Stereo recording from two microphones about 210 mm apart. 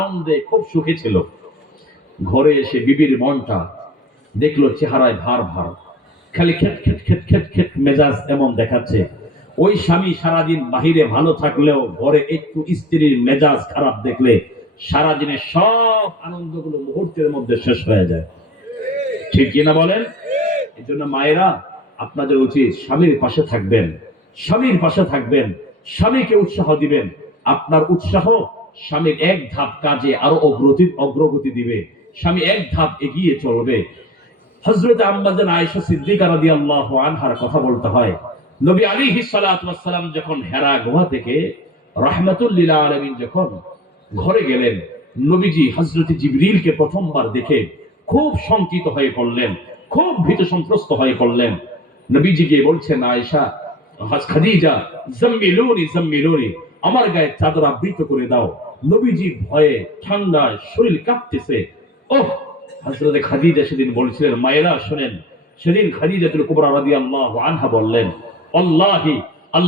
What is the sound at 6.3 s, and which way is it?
Speech, 45° left (ahead or behind).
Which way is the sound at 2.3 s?
45° left (ahead or behind).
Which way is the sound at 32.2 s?
45° left (ahead or behind).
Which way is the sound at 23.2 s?
45° left (ahead or behind).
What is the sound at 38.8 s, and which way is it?
A man's voice, 45° left (ahead or behind).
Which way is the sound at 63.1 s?
45° left (ahead or behind).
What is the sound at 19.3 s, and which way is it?
Speech, 45° left (ahead or behind).